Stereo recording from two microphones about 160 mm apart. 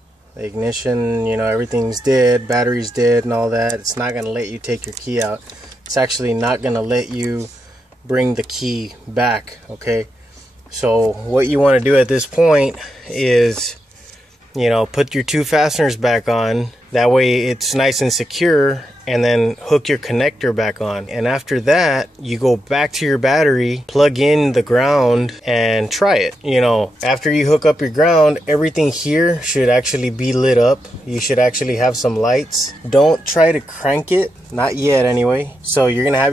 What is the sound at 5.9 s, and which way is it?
Speech, 20° right (ahead or behind).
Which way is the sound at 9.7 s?
20° right (ahead or behind).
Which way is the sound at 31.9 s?
Centre (ahead or behind).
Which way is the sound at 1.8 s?
25° right (ahead or behind).